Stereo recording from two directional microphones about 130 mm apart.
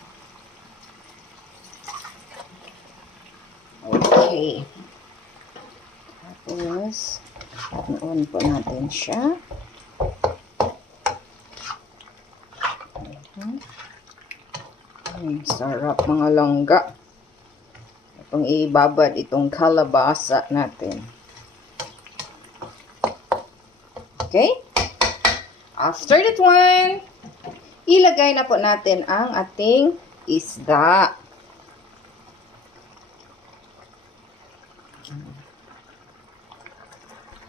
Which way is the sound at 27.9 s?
45° left (ahead or behind).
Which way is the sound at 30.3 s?
15° left (ahead or behind).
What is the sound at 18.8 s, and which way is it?
Speech, 15° left (ahead or behind).